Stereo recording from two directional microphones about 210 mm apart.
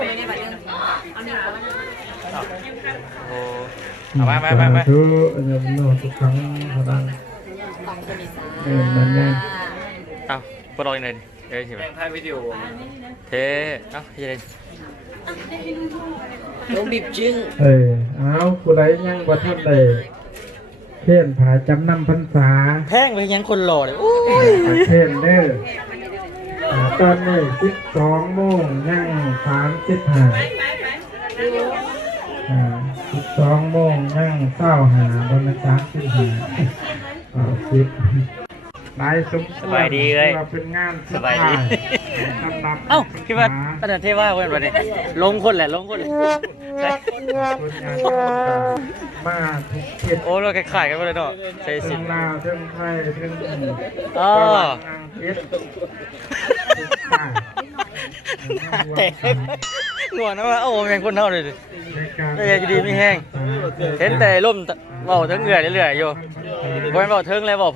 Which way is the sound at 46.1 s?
Centre (ahead or behind).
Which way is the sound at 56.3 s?
Centre (ahead or behind).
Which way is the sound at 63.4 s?
25° left (ahead or behind).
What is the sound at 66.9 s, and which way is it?
Speech, 5° left (ahead or behind).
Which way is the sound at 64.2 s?
20° right (ahead or behind).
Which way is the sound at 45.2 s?
15° right (ahead or behind).